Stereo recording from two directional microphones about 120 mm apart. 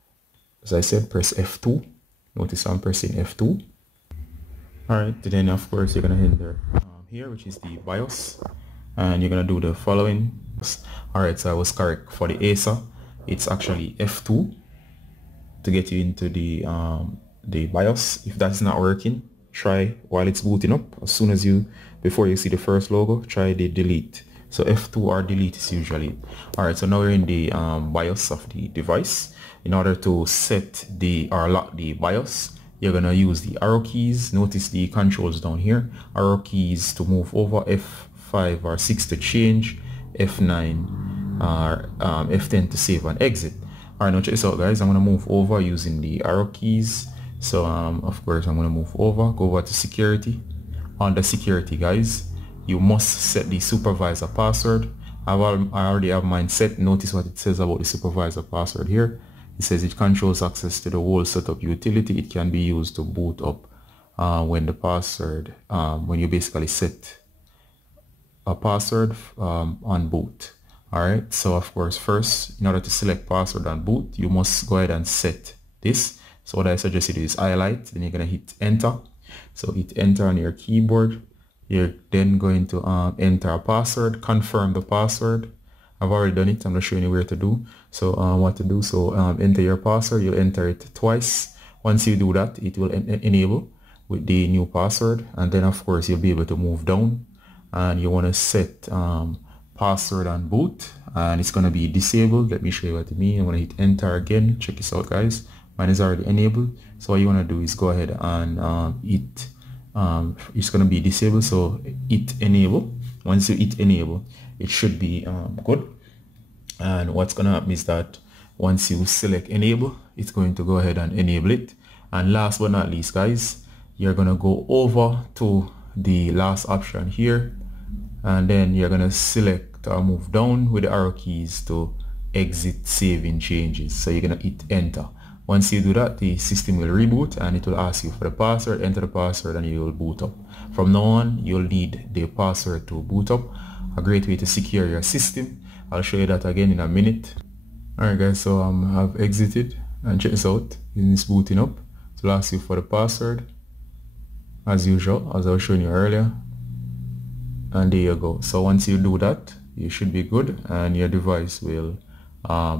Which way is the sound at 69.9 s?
5° right (ahead or behind).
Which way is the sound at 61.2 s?
15° right (ahead or behind).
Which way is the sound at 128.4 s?
15° right (ahead or behind).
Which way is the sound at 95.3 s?
30° right (ahead or behind).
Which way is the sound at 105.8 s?
25° right (ahead or behind).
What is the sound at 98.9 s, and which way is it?
Speech, 5° right (ahead or behind).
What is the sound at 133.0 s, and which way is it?
Speech, 15° right (ahead or behind).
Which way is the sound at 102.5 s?
15° right (ahead or behind).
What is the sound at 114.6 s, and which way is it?
Speech, 30° right (ahead or behind).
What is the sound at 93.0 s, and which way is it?
Speech, 15° right (ahead or behind).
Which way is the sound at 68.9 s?
10° right (ahead or behind).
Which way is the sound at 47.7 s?
Centre (ahead or behind).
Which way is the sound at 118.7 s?
15° right (ahead or behind).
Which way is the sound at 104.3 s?
15° right (ahead or behind).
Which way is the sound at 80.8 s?
Centre (ahead or behind).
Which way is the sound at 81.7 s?
10° right (ahead or behind).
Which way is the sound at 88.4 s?
30° right (ahead or behind).